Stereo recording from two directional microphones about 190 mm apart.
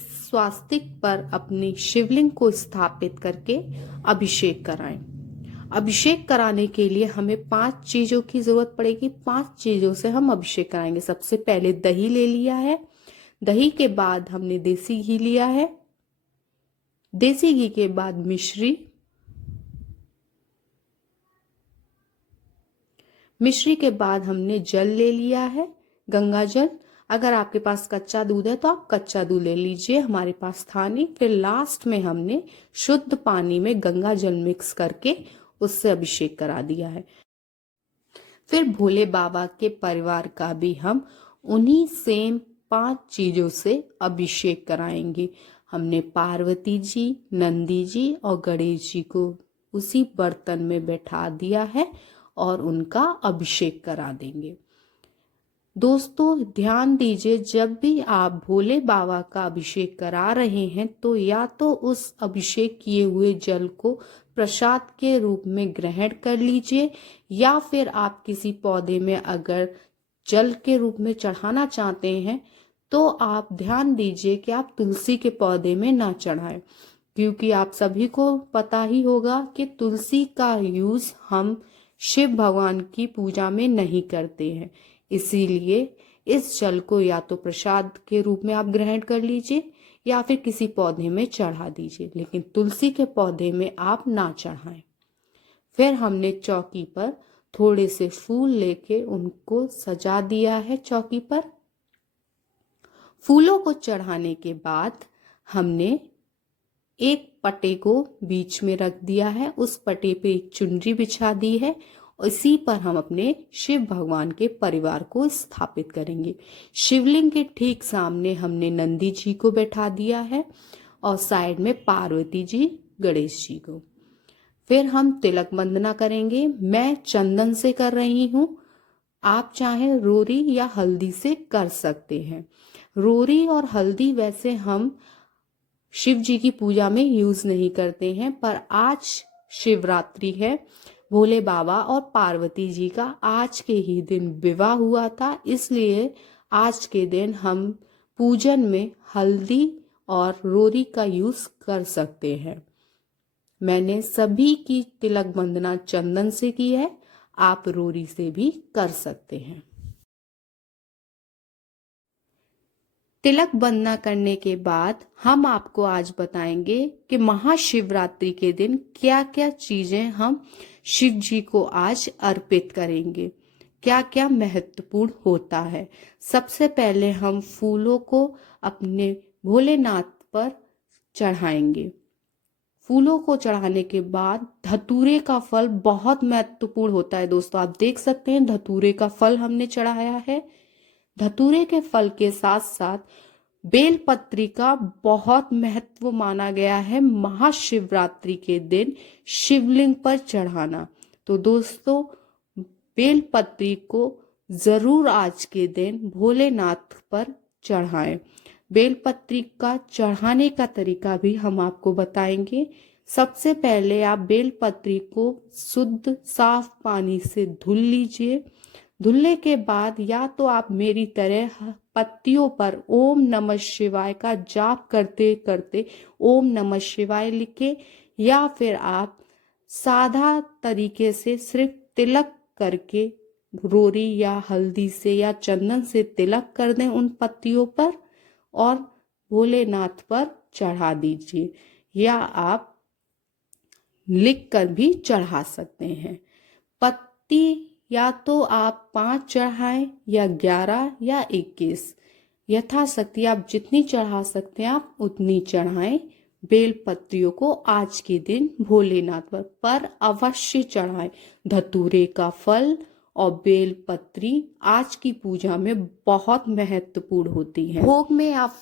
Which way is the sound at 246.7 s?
35° left (ahead or behind).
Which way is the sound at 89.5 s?
30° left (ahead or behind).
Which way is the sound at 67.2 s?
30° left (ahead or behind).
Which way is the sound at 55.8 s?
30° left (ahead or behind).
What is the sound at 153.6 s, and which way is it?
Speech, 30° left (ahead or behind).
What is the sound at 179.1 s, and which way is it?
A woman's voice, 40° left (ahead or behind).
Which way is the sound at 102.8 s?
30° left (ahead or behind).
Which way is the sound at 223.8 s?
40° left (ahead or behind).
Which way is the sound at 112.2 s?
35° left (ahead or behind).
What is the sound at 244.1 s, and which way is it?
Speech, 40° left (ahead or behind).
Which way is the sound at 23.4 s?
30° left (ahead or behind).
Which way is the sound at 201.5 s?
35° left (ahead or behind).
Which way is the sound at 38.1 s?
20° left (ahead or behind).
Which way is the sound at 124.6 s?
30° left (ahead or behind).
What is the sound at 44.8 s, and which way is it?
Speech, 35° left (ahead or behind).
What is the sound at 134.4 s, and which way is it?
A woman's voice, 35° left (ahead or behind).